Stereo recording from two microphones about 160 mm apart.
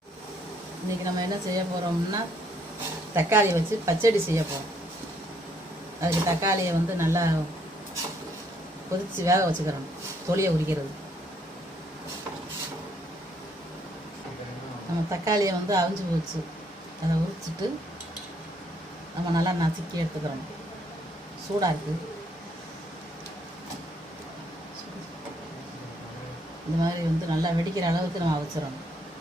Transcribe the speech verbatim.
இன்றைக்கி நம்ம என்ன செய்ய போகிறோம்னா தக்காளி வச்சு பச்சடி செய்ய போகிறோம். அதுக்கு தக்காளியை வந்து நல்லா கொதித்து வேக வச்சுக்கிறோம், தொலியை உரிக்கிறது. நம்ம தக்காளியை வந்து அவிஞ்சு போச்சு, அதை உரிச்சிட்டு நம்ம நல்லா நசுக்கி எடுத்துக்கிறோம். சூடாக இருக்குது, இந்த மாதிரி வந்து நல்லா வெடிக்கிற அளவுக்கு நம்ம அவிச்சிடணும்.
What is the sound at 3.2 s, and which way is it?
Speech, 15° right (ahead or behind).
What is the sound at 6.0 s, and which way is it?
Speech, 20° right (ahead or behind).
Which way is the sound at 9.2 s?
20° right (ahead or behind).